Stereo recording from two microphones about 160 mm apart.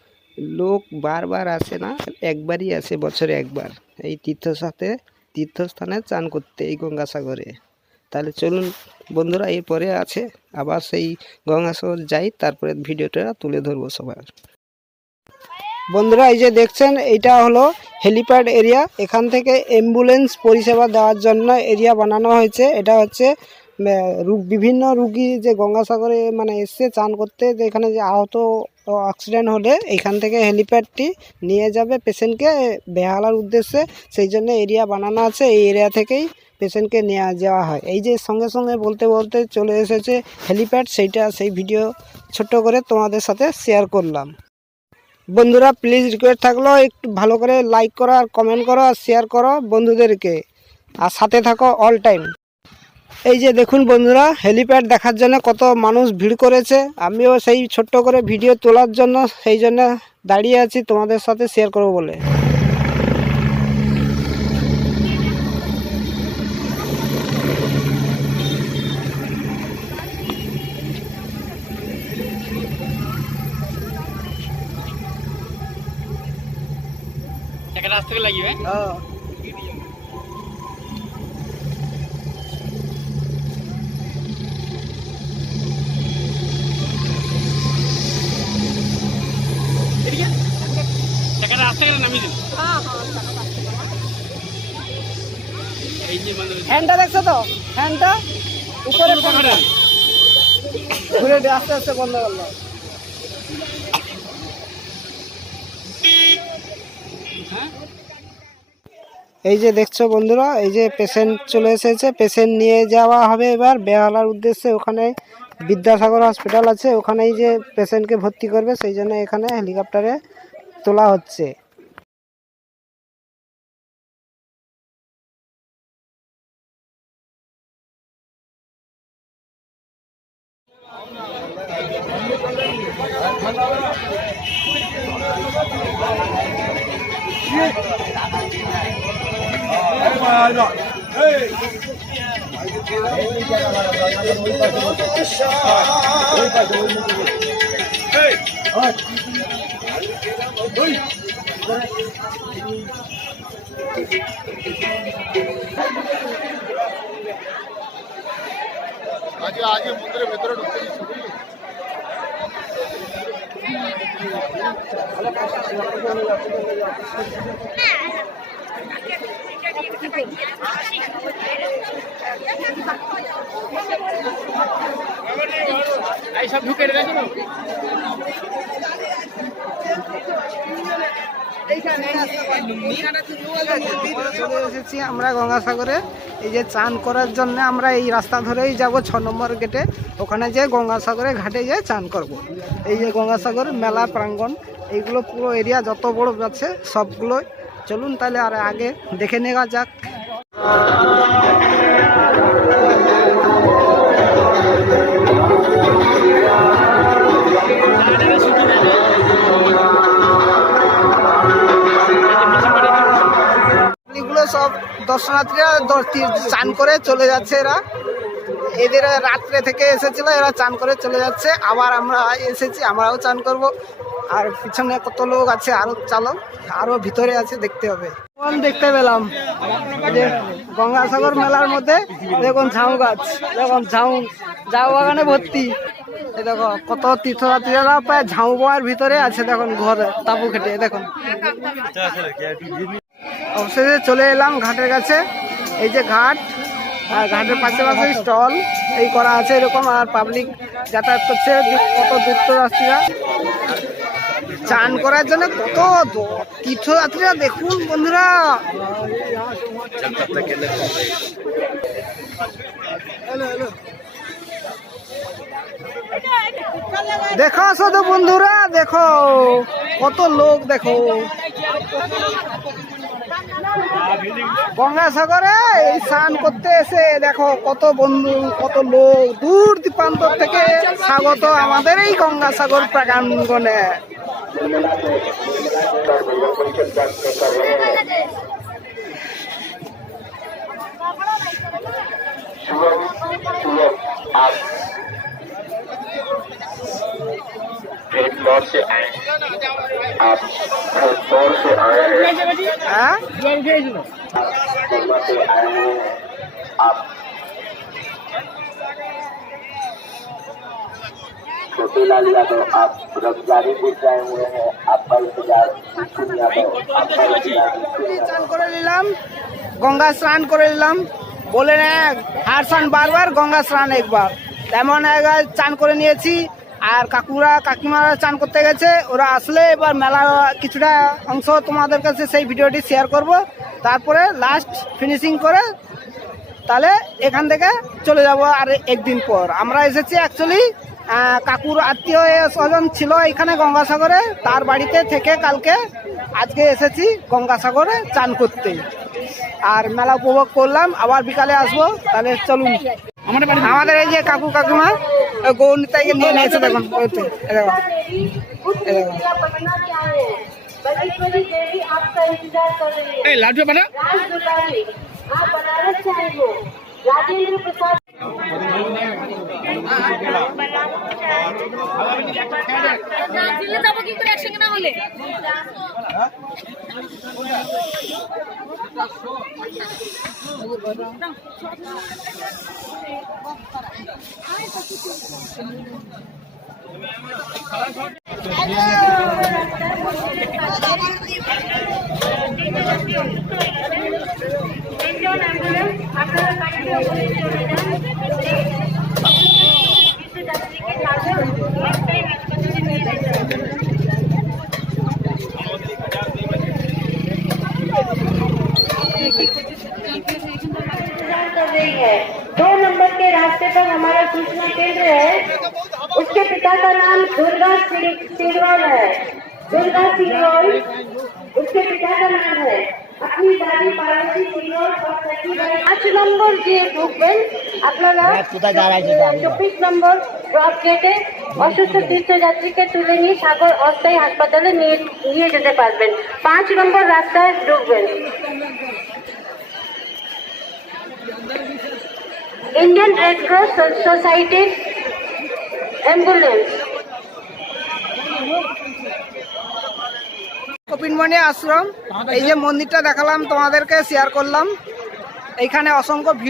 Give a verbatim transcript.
লোক বারবার আসে না, একবারই আসে বছরে একবার এই তীর্থসাথে তীর্থস্থানে চান করতে এই গঙ্গাসাগরে। তাহলে চলুন বন্ধুরা, এরপরে আছে আবার সেই গঙ্গাসাগর যাই, তারপরে ভিডিওটা তুলে ধরবো সবার। বন্ধুরা এই যে দেখছেন, এইটা হলো হেলিপ্যাড এরিয়া। এখান থেকে অ্যাম্বুলেন্স পরিষেবা দেওয়ার জন্য এরিয়া বানানো হয়েছে। এটা হচ্ছে বিভিন্ন রুগী যে গঙ্গাসাগরে মানে এসছে চান করতে, যে এখানে যে আহত অ্যাক্সিডেন্ট হলে এখান থেকে হেলিপ্যাডটি নিয়ে যাবে পেশেন্টকে বেহালার উদ্দেশ্যে, সেই জন্য এরিয়া বানানো আছে। এই এরিয়া থেকেই পেশেন্টকে নিয়ে যাওয়া হয়। এই যে সঙ্গে সঙ্গে বলতে বলতে চলে এসেছে হেলিপ্যাড, সেইটা সেই ভিডিও ছোট্ট করে তোমাদের সাথে শেয়ার করলাম। বন্ধুরা প্লিজ রিকোয়েস্ট থাকলো একটু ভালো করে লাইক করো আর কমেন্ট করো আর শেয়ার করো বন্ধুদেরকে, আর সাথে থাকো অল টাইম। এই যে দেখুন বন্ধুরা, হেলিপ্যাড দেখার জন্য কত মানুষ ভিড় করেছে। আমিও সেই ছোট্ট করে ভিডিও তোলার জন্য সেই জন্য দাঁড়িয়ে আছি তোমাদের সাথে শেয়ার করব বলে। রাস্তা লাগিবে হ্যাঁ ফ্যানটা দেখছো তো, ফ্যানটা উপরে ঘুরে আস্তে আস্তে বন্ধ করলো। এই যে দেখছো বন্ধুরা, এই যে পেশেন্ট চলে এসেছে, পেশেন্ট নিয়ে যাওয়া হবে এবার বেহালার উদ্দেশ্যে। ওখানে বিদ্যাসাগর হসপিটাল আছে, ওখানেই যে পেশেন্টকে ভর্তি করবে, সেই জন্য এখানে হেলিকপ্টারে তোলা হচ্ছে। আজ আজ মন্দিরের ভেতরে ঢুকতে দিচ্ছি। এই সব ঢুকে রেখেছো এসেছি আমরা গঙ্গাসাগরে। এই যে চান করার জন্য আমরা এই রাস্তা ধরেই যাব ছ নম্বর গেটে, ওখানে যে গঙ্গাসাগরে ঘাটে যেয়ে চান করব। এই যে গঙ্গাসাগর মেলা প্রাঙ্গণ, এইগুলো পুরো এরিয়া যত বড় আছে সবগুলো। চলুন তাহলে আর আগে দেখে নেওয়া যাক। সব দর্শনার্থীরা চান করে চলে যাচ্ছে। এরা এদের রাত্রে থেকে এসেছিল, এরা চান করে চলে যাচ্ছে। আবার আমরা এসেছি, আমরাও চান করব। আর পিছনে কত লোক আছে, আরো চালক আরো ভিতরে আছে, দেখতে হবে। দেখতে পেলাম যে গঙ্গাসাগর মেলার মধ্যে দেখুন ঝাউ গাছ, দেখুন ঝাউ ঝাউ বাগানে ভর্তি। এই দেখো কত তীর্থযাত্রীরা প্রায় ঝাউবনের ভিতরে আছে, দেখুন ঘরে তাঁবু খেটে। দেখুন অবশেষে চলে এলাম ঘাটের কাছে। এই যে ঘাট, আর ঘাটের পাশে পাশে স্টল এই করা আছে এরকম, আর পাবলিক যাতায়াত করছে কত তীর্থযাত্রীরা চান করার জন্য। কত তীর্থযাত্রীরা দেখুন বন্ধুরা, দেখো শুধু বন্ধুরা, দেখো কত লোক, দেখো গঙ্গাসাগরে এই স্নান করতে এসে দেখো কত বন্ধু, কত লোক দূর প্রান্ত থেকে স্বাগত আমাদের এই গঙ্গাসাগর প্রাঙ্গণে। छोटे लाल यादव आप रमजानीपुर से आए हुए हैं, आपका इंतजार स्नान করে নিলাম, গঙ্গা স্নান করে নিলাম। বলে না হার স্নান বারবার, গঙ্গা স্নান একবার, তেমন জায়গায় চান করে নিয়েছি। আর কাকুরা কাকিমারা চান করতে গেছে, ওরা আসলে এবার মেলা কিছুটা অংশ তোমাদের কাছে সেই ভিডিওটি শেয়ার করব। তারপরে লাস্ট ফিনিশিং করে তাহলে এখান থেকে চলে যাব। আর একদিন পর আমরা এসেছি অ্যাকচুয়ালি কাকুর আত্মীয় স্বজন ছিল এখানে গঙ্গাসাগরে, তার বাড়িতে থেকে কালকে আজকে এসেছি গঙ্গাসাগরে চান করতে, আর মেলা উপভোগ করলাম। আবার বিকালে আসবো, তাহলে চলুন। আমাদের এই যে কাকু কাকিমা গৌরনীতাকে নিয়ে নিয়েছে, দেখুন दो नंबर के रास्ते पर हमारा सूचना केंद्र है, उसके पिता का नाम दुर्गा सिंगवाल है, दुर्गा सिंगवाल उसके पिता का नाम है। अपनी दादी पार्वती सिंगवाल और सखी भाई पाँच नंबर যে ঢুকবেন আপনারা চব্বিশ নম্বর ড্রপ গেটে অসুস্থ তীর্থযাত্রীকে তুলে নিয়ে সাগর অস্থায়ী হাসপাতালে নিয়ে নিয়ে যেতে পারবেন। পাঁচ নম্বর রাস্তায় ঢুকবেন। Indian red cross society ambulance কপিনমণি আশ্রম, এই যে মন্দিরটা দেখালাম তোমাদেরকে, শেয়ার করলাম। এইখানে অসংখ্য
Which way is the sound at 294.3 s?
40° left (ahead or behind).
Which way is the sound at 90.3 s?
Centre (ahead or behind).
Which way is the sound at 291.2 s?
15° right (ahead or behind).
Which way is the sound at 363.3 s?
90° right.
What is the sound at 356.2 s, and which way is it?
Speech, 25° right (ahead or behind).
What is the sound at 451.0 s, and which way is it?
Speech, centre (ahead or behind).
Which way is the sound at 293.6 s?
40° left (ahead or behind).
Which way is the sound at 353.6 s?
5° right (ahead or behind).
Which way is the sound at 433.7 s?
30° right (ahead or behind).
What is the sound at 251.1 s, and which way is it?
Speech, 10° right (ahead or behind).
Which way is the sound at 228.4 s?
10° left (ahead or behind).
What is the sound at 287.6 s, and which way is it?
Speech, 20° left (ahead or behind).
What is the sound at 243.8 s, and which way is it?
A man's voice, 10° right (ahead or behind).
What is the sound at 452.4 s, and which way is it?
Speech, centre (ahead or behind).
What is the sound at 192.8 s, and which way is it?
Speech, 10° left (ahead or behind).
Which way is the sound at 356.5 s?
10° right (ahead or behind).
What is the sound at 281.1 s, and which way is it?
Speech, 10° right (ahead or behind).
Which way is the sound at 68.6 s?
Centre (ahead or behind).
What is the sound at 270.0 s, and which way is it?
Speech, centre (ahead or behind).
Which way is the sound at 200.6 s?
30° left (ahead or behind).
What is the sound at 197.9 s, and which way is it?
Speech, centre (ahead or behind).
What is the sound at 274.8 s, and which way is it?
Speech, 15° right (ahead or behind).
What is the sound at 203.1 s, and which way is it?
Music, 75° left (ahead or behind).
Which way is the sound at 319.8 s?
10° right (ahead or behind).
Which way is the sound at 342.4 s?
15° right (ahead or behind).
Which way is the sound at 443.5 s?
20° right (ahead or behind).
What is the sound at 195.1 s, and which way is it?
Speech, 25° right (ahead or behind).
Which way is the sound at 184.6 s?
5° left (ahead or behind).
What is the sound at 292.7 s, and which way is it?
A man's voice, 45° left (ahead or behind).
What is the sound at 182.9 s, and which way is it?
Speech, 90° right.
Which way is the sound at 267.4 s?
20° right (ahead or behind).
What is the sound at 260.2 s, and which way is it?
A man's voice, 30° right (ahead or behind).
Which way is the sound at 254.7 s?
5° right (ahead or behind).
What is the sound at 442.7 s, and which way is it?
Speech, 5° left (ahead or behind).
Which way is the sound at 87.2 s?
5° left (ahead or behind).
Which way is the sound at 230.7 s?
15° left (ahead or behind).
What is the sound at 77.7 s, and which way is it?
Speech, 40° right (ahead or behind).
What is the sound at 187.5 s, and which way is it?
Speech, 10° right (ahead or behind).